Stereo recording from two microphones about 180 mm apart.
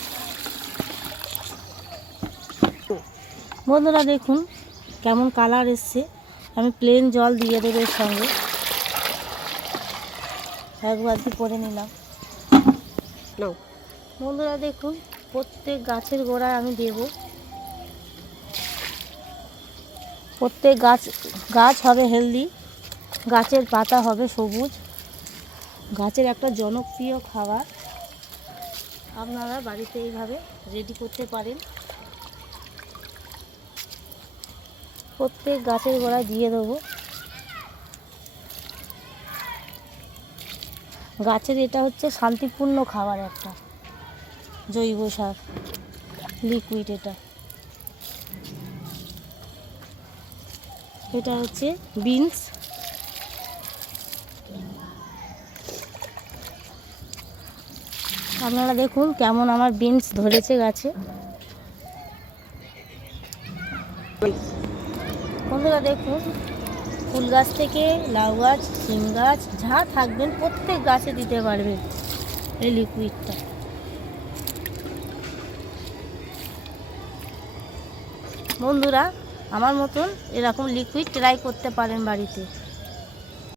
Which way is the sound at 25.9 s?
35° right (ahead or behind).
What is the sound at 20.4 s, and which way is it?
Speech, 10° right (ahead or behind).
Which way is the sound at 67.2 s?
25° right (ahead or behind).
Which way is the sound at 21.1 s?
Centre (ahead or behind).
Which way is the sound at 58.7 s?
15° right (ahead or behind).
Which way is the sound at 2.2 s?
25° right (ahead or behind).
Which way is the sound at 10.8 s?
25° right (ahead or behind).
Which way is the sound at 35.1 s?
15° right (ahead or behind).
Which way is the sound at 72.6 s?
40° right (ahead or behind).